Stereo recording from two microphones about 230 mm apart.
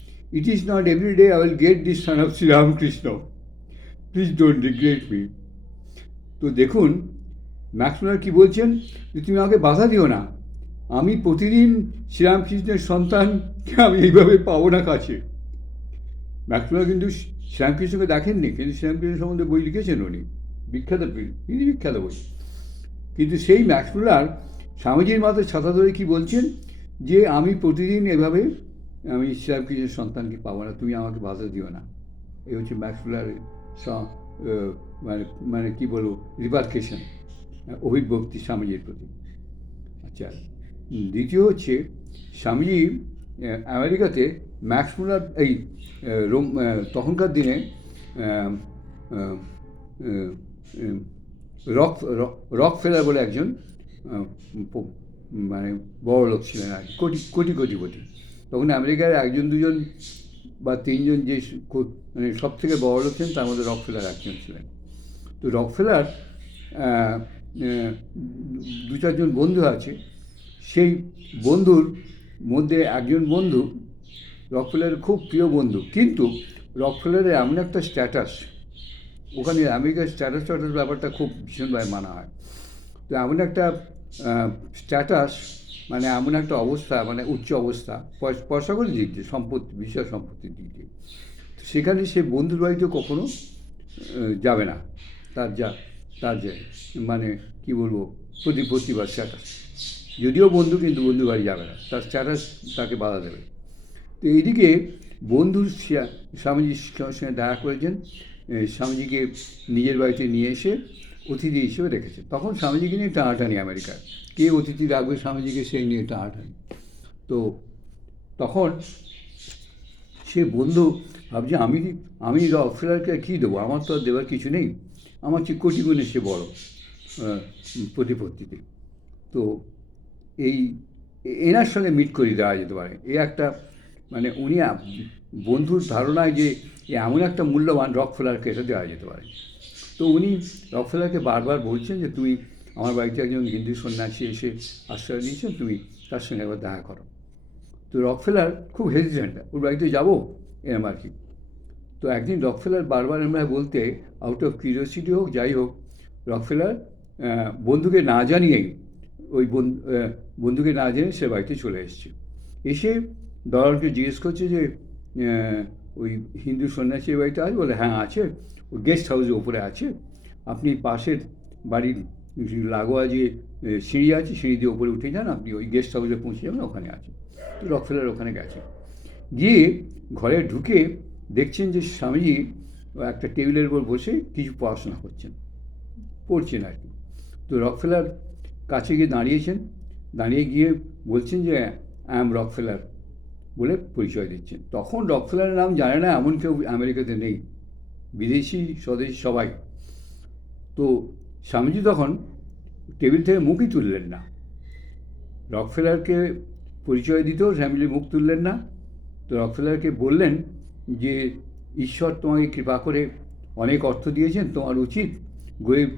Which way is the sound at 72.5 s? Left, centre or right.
Centre.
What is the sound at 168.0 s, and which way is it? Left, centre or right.
A man's voice, centre.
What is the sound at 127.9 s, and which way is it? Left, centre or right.
A man's voice, centre.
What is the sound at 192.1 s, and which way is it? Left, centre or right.
Speech, centre.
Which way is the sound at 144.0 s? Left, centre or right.
Centre.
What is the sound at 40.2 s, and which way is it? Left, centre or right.
Speech, centre.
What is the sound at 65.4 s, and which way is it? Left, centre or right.
A man's voice, centre.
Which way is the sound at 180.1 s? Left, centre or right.
Centre.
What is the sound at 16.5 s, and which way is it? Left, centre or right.
A man's voice, centre.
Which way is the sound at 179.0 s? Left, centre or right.
Centre.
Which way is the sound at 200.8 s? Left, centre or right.
Centre.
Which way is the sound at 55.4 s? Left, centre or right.
Centre.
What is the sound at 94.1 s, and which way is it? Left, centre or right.
Speech, centre.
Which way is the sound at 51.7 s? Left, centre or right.
Centre.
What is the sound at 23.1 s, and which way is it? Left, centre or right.
A man's voice, centre.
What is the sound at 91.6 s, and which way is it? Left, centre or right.
Speech, centre.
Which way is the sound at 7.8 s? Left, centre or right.
Centre.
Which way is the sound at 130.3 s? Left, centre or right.
Centre.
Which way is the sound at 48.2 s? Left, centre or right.
Centre.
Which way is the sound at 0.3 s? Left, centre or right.
Centre.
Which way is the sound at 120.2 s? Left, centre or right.
Centre.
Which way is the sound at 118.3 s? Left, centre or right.
Centre.